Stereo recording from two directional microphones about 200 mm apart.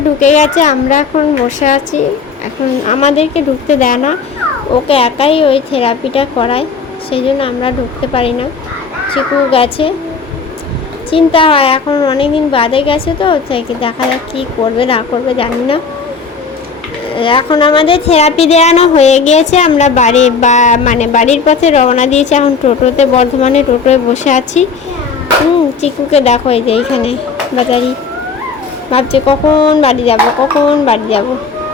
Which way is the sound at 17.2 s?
25° left (ahead or behind).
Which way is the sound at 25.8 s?
35° left (ahead or behind).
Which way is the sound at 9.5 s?
30° left (ahead or behind).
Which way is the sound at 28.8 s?
30° left (ahead or behind).